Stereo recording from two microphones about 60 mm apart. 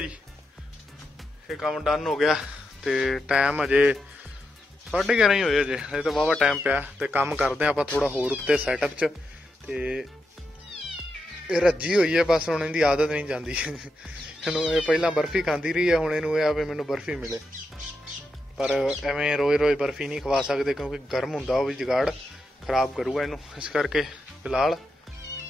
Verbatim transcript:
ਇਹ ਕੰਮ ਡਨ ਹੋ ਗਿਆ ਤੇ ਟਾਈਮ ਅਜੇ साढ़े ग्यारह ही होए अजे अजे तो वाहवा टाइम पिया तो काम करते हैं आप थोड़ा होर उत्ते सैटअप च ते रज्जी हुई है बस हुण इहदी आदत नहीं जाती इहनूं पहलां बर्फी खांदी रही है हुण इहनूं इह आ वी मैनूं बर्फी मिले पर एवें रोज़ रोज़ बर्फी नहीं खवा सकते क्योंकि गर्म हुंदा ओह वी जुगाड़ खराब करूगा इहनूं इस करके फिलहाल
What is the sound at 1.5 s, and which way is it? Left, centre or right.
A man's voice, centre.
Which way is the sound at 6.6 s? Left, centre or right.
Right.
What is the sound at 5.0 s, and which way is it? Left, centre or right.
A man's voice, centre.